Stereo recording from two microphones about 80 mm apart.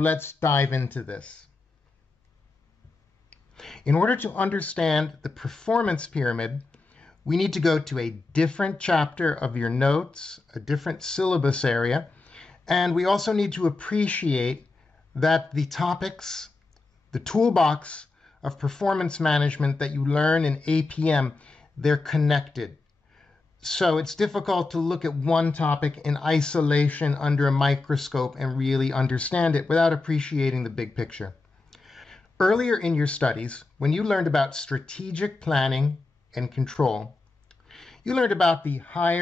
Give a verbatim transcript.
Let's dive into this. In order to understand the performance pyramid, we need to go to a different chapter of your notes, a different syllabus area, and we also need to appreciate that the topics, the toolbox of performance management that you learn in A P M, they're connected. So it's difficult to look at one topic in isolation under a microscope and really understand it without appreciating the big picture. Earlier in your studies, when you learned about strategic planning and control, you learned about the higher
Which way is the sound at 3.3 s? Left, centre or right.
Centre.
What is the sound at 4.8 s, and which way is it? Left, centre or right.
Speech, centre.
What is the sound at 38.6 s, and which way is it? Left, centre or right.
Speech, left.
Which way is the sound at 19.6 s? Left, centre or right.
Centre.